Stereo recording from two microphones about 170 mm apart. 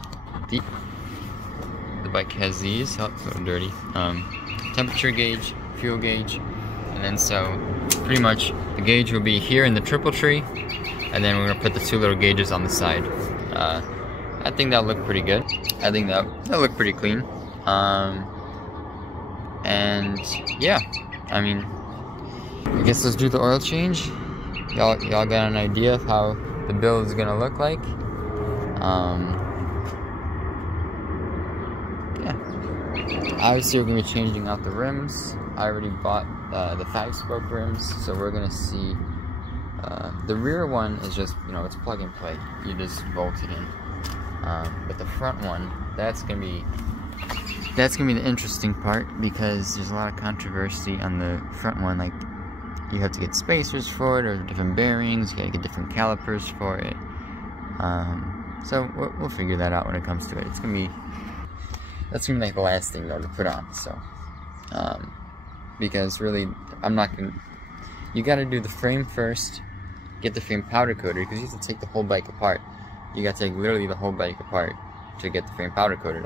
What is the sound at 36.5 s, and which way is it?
Speech, 35° right (ahead or behind).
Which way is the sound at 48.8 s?
15° right (ahead or behind).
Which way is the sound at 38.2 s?
10° right (ahead or behind).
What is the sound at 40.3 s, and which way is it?
Speech, 10° right (ahead or behind).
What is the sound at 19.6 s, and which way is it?
Speech, 10° right (ahead or behind).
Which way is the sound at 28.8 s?
25° right (ahead or behind).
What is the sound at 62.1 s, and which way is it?
Speech, 10° right (ahead or behind).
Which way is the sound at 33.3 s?
25° right (ahead or behind).